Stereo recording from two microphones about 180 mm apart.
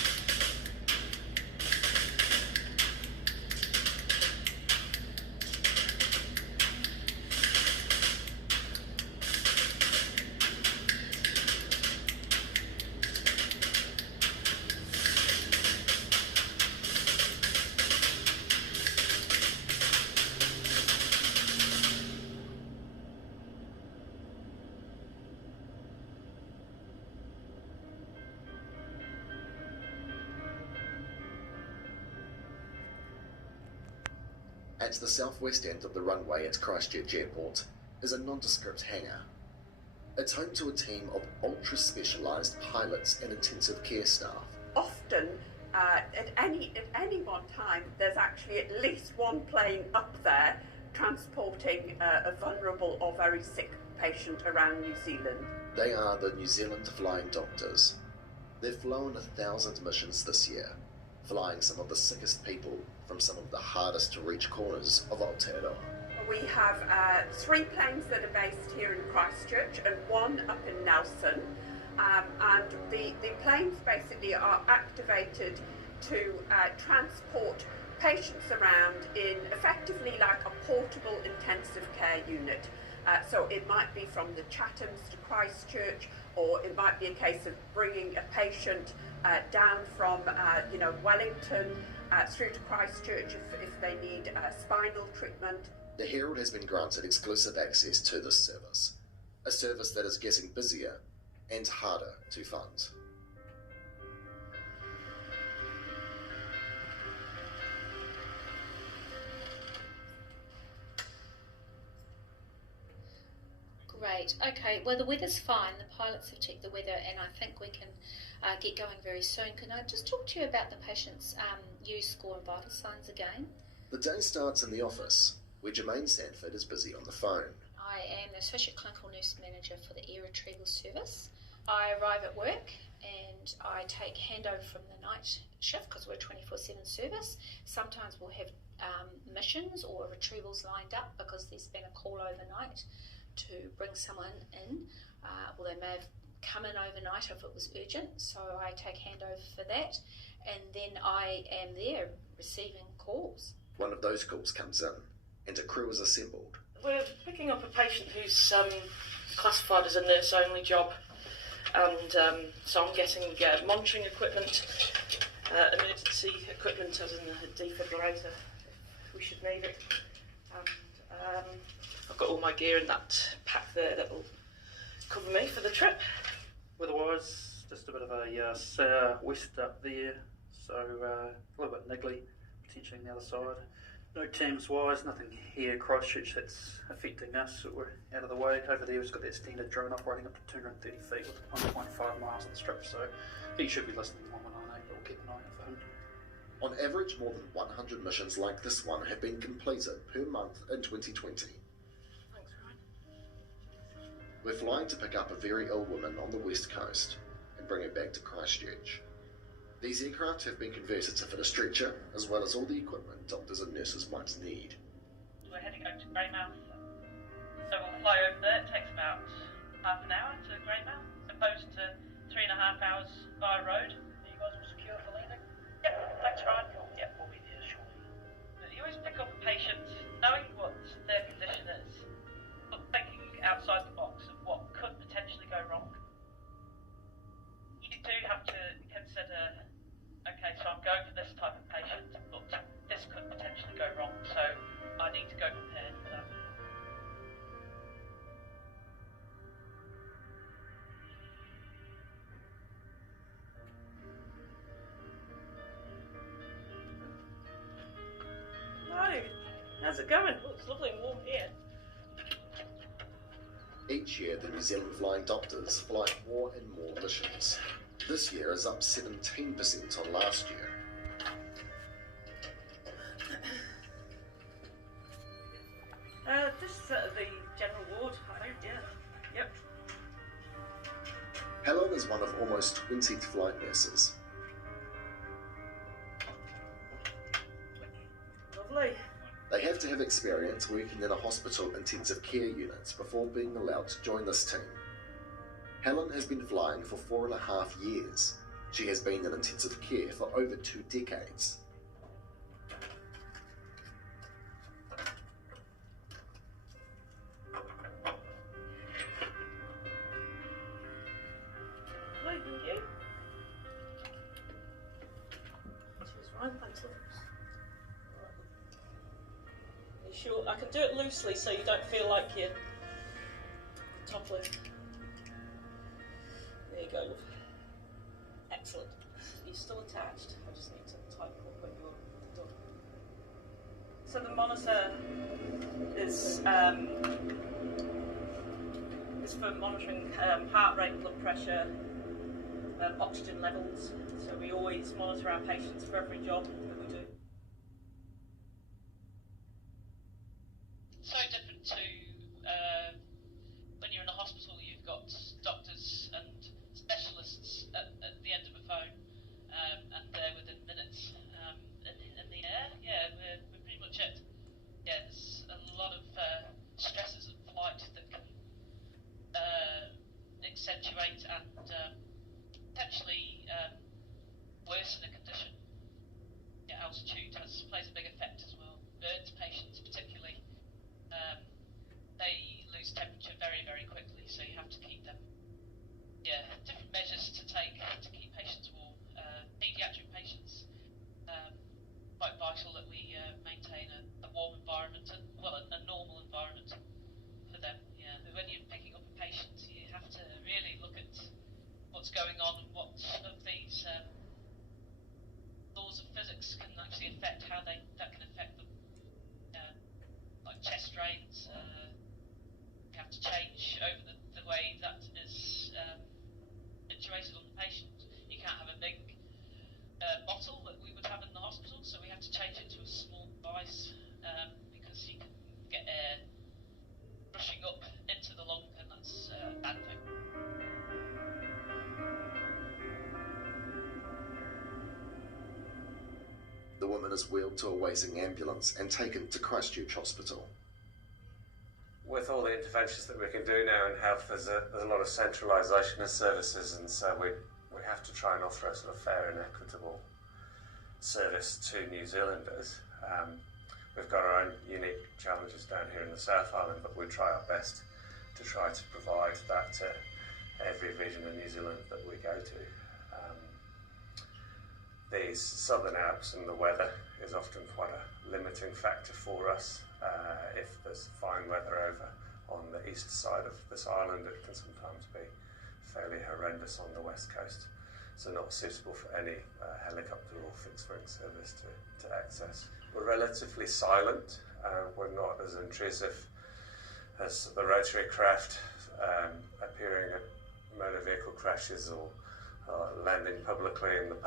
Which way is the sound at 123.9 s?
50° right (ahead or behind).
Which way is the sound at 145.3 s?
50° right (ahead or behind).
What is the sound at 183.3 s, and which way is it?
Speech, 45° right (ahead or behind).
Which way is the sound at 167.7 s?
45° right (ahead or behind).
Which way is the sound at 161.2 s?
45° right (ahead or behind).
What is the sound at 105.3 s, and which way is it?
Music, 25° right (ahead or behind).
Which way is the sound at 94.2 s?
25° right (ahead or behind).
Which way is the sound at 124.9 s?
25° right (ahead or behind).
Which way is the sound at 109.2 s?
25° right (ahead or behind).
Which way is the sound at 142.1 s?
45° right (ahead or behind).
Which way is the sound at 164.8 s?
45° right (ahead or behind).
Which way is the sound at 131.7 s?
50° right (ahead or behind).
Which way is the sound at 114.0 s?
20° right (ahead or behind).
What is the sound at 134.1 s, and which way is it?
Speech, 50° right (ahead or behind).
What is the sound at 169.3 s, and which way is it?
Speech, 45° right (ahead or behind).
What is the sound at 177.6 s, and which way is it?
Speech, 45° right (ahead or behind).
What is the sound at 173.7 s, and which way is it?
Speech, 45° right (ahead or behind).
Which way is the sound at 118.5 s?
25° right (ahead or behind).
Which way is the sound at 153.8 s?
45° right (ahead or behind).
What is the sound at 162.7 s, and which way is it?
A man's voice, 45° right (ahead or behind).